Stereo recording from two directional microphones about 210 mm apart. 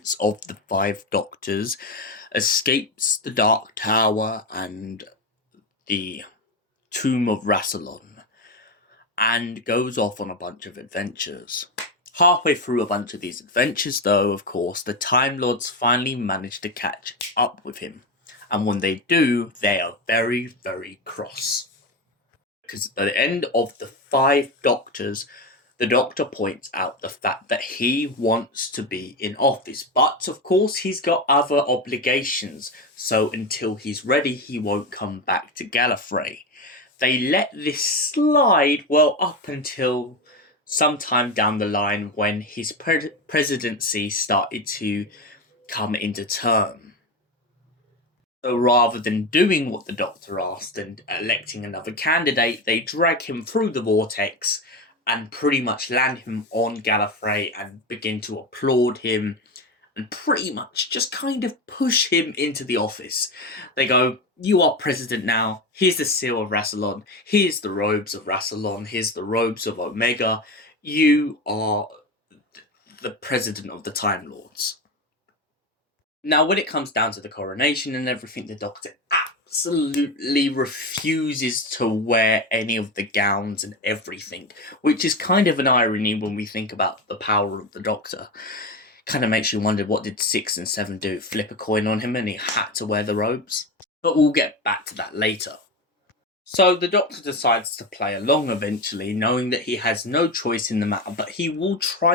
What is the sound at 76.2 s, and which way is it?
Speech, 50° left (ahead or behind).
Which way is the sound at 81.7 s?
40° left (ahead or behind).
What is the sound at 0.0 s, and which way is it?
Speech, 35° left (ahead or behind).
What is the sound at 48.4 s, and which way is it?
Speech, 45° left (ahead or behind).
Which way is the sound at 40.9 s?
40° left (ahead or behind).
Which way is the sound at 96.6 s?
50° left (ahead or behind).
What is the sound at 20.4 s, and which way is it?
Speech, 45° left (ahead or behind).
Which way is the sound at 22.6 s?
45° left (ahead or behind).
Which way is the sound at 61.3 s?
45° left (ahead or behind).